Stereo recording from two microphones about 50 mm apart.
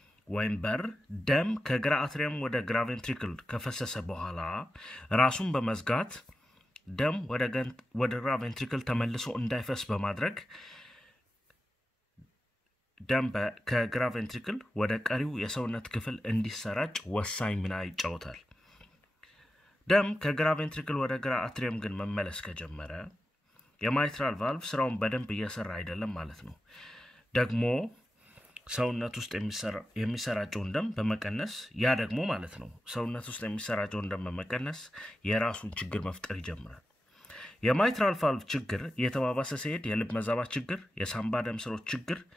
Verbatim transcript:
ወይም በር ደም ከግራ አትሪየም ወደ ግራ ቬንትሪክል ከፈሰሰ በኋላ ራሱን በመዝጋት ደም ወደ ወደ ግራ ቬንትሪክል ተመልሶ እንዳይፈስ በማድረግ ደም ከግራ ቬንትሪክል ወደ ቀሪው የሰውነት ክፍል እንዲሰራጭ ወሳኝ ሚና ይጫወታል ደም ከግራ ቬንትሪክል ወደ ግራ አትሪየም ግን መመለስ ከጀመረ የማይትራል ቫልቭ ስራውን በደንብ እየሰራ አይደለም ማለት ነው ደግሞ ሰውነት ውስጥ የሚሰራ የሚሰራጨው ደም በመቀነስ ያ ደግሞ ማለት ነው ሰውነት ውስጥ የሚሰራጨው ደም በመቀነስ የራሱን ችግር መፍጠር ይጀምራል የማይትራል ቫልቭ ችግር የተባባሰ ሲሄድ የልብ መዛባት ችግር የሳምባ ደም ስሮች ችግር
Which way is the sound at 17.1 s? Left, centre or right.
Left.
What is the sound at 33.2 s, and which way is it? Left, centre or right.
Speech, left.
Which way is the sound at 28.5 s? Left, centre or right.
Centre.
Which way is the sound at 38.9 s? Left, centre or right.
Centre.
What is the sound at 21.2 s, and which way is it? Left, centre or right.
Speech, centre.